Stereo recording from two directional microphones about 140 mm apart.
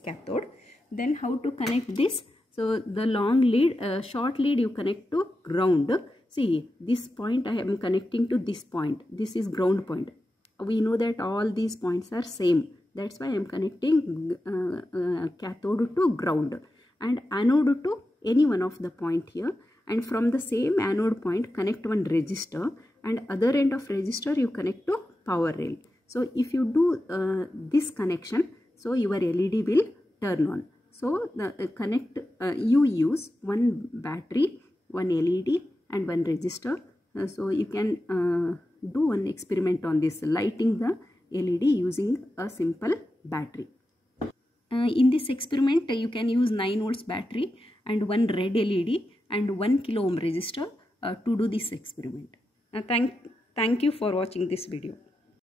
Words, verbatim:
cathode. Then how to connect this? So the long lead, uh, short lead you connect to ground. See, this point I am connecting to this point. This is ground point. We know that all these points are same. That's why I am connecting uh, uh, cathode to ground and anode to any one of the point here. And from the same anode point connect one resistor, and other end of resistor you connect to power rail. So if you do uh, this connection, so your L E D will turn on. So the uh, connect uh, you use one battery, one L E D and one resistor. Uh, so you can uh, do an experiment on this, lighting the L E D using a simple battery. Uh, in this experiment uh, you can use nine volts battery and one red L E D and one kilo ohm resistor uh, to do this experiment. Uh, thank, thank you for watching this video.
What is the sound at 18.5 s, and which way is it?
A woman's voice, 20° left (ahead or behind).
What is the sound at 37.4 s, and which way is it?
Speech, 25° left (ahead or behind).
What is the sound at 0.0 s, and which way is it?
Speech, 50° left (ahead or behind).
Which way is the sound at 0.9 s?
65° left (ahead or behind).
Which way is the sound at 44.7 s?
40° left (ahead or behind).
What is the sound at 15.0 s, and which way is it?
Speech, 30° left (ahead or behind).